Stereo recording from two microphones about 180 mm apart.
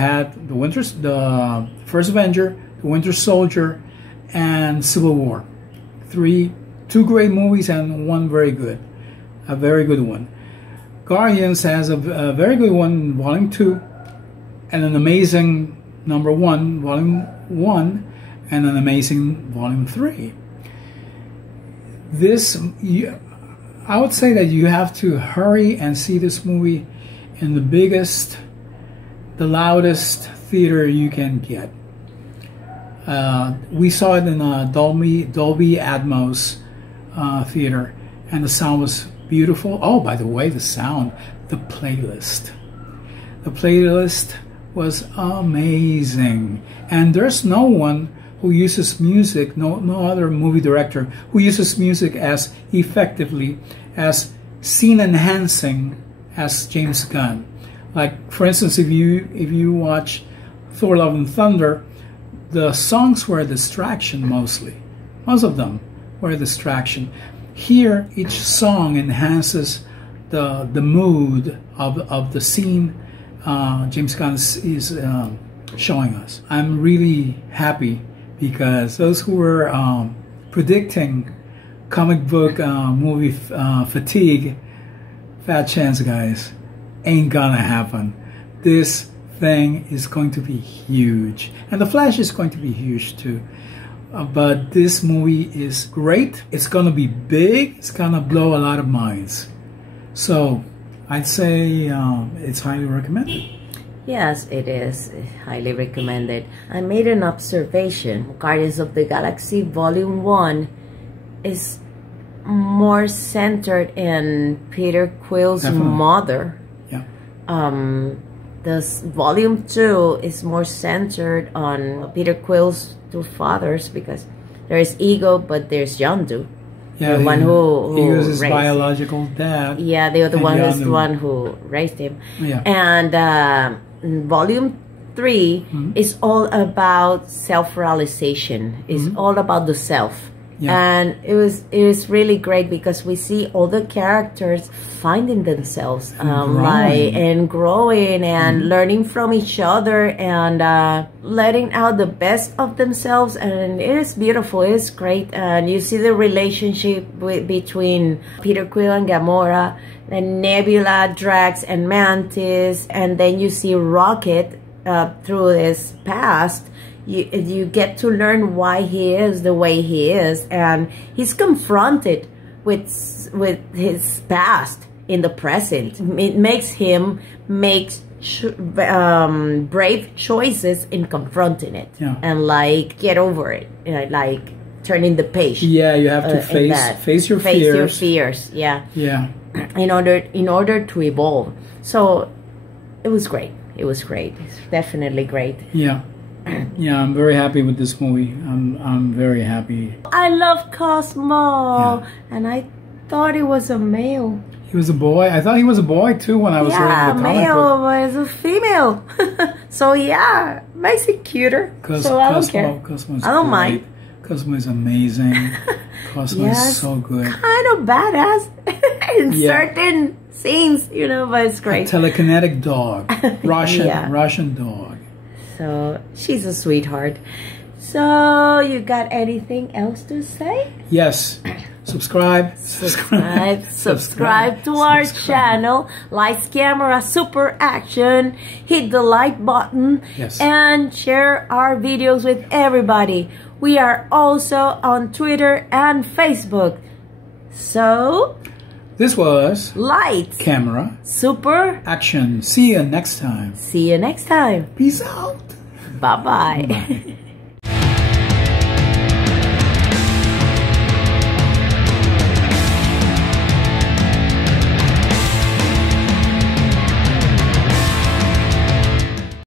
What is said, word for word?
had the Winter, the First Avenger, the Winter Soldier, and Civil War. Three, two great movies and one very good, a very good one. Guardians has a, a very good one, Volume Two, and an amazing Number One, Volume One, and an amazing Volume Three. This, you, I would say that you have to hurry and see this movie in the biggest, the loudest theater you can get. Uh, we saw it in a Dolby, Dolby Atmos uh, theater, and the sound was beautiful. Oh, by the way, the sound, the playlist. The playlist was amazing. And there's no one who uses music, no, no other movie director who uses music as effectively, as scene-enhancing as James Gunn. Like, for instance, if you if you watch Thor: Love and Thunder, the songs were a distraction mostly. Most of them were a distraction. Here, each song enhances the the mood of of the scene uh, James Gunn is uh, showing us. I'm really happy because those who were um, predicting comic book uh, movie uh, fatigue, fat chance, guys. Ain't gonna happen. This thing is going to be huge, and The Flash is going to be huge too. Uh, but this movie is great. It's gonna be big. It's gonna blow a lot of minds. So I'd say um, it's highly recommended. Yes, it is highly recommended. I made an observation. Guardians of the Galaxy Volume One is more centered in Peter Quill's Definitely. mother. Yeah. Um, this Volume Two is more centered on Peter Quill's two fathers, because there is Ego, but there's Yondu. Yeah, the he, one who, who was his biological him. dad. Yeah, the other one is the one who raised him. Yeah. And uh, Volume Three mm-hmm. is all about self-realization. It's mm-hmm. all about the self. Yeah. And it was it was really great because we see all the characters finding themselves and um, growing. Like, and growing and mm-hmm. learning from each other and uh, letting out the best of themselves. And it is beautiful. It is great. And you see the relationship with, between Peter Quill and Gamora, and Nebula, Drax, and Mantis. And then you see Rocket uh, through his past. You, you get to learn why he is the way he is, and he's confronted with with his past in the present. It makes him make um, brave choices in confronting it, yeah. and like get over it, you know, like turning the page. Yeah, you have to uh, face face your face fears. your fears. Yeah, yeah. In order in order to evolve. So it was great. It was great. It's definitely great. Yeah. Yeah, I'm very happy with this movie. I'm I'm very happy. I love Cosmo, yeah. and I thought he was a male. He was a boy. I thought he was a boy too when I was yeah, reading the comic male book. was a female. So yeah, makes it cuter. Cos so I don't Cosmo, care. Cosmo's I don't great. mind. Cosmo is amazing. Cosmo yes, is so good. Kind of badass in yeah. certain scenes, you know, but it's great. A telekinetic dog, Russian yeah. Russian dog. So she's a sweetheart. So you got anything else to say? Yes. Subscribe. Subscribe. Subscribe, subscribe to our subscribe. channel. Lights, Camera, Super Action. Hit the like button. Yes. And share our videos with everybody. We are also on Twitter and Facebook. So this was Lights, Camera, Super Action. See you next time. See you next time. Peace out. Bye-bye. Bye.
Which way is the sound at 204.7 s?
15° left (ahead or behind).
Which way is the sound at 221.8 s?
15° left (ahead or behind).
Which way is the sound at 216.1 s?
20° left (ahead or behind).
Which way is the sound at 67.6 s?
20° left (ahead or behind).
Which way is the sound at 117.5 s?
10° right (ahead or behind).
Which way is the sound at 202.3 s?
10° right (ahead or behind).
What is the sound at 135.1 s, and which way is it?
Speech, 10° right (ahead or behind).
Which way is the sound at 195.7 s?
20° left (ahead or behind).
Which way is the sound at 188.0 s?
10° right (ahead or behind).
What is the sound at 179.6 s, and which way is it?
Speech, 10° right (ahead or behind).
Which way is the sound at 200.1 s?
10° right (ahead or behind).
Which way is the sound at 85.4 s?
15° left (ahead or behind).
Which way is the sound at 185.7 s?
20° left (ahead or behind).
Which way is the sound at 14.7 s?
20° left (ahead or behind).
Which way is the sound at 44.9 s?
20° left (ahead or behind).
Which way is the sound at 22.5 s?
20° left (ahead or behind).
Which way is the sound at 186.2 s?
15° right (ahead or behind).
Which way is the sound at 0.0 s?
15° left (ahead or behind).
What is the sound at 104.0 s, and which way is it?
A woman's voice, 10° right (ahead or behind).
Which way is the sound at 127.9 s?
15° left (ahead or behind).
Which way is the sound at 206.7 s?
15° right (ahead or behind).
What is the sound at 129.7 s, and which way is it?
Speech, 10° right (ahead or behind).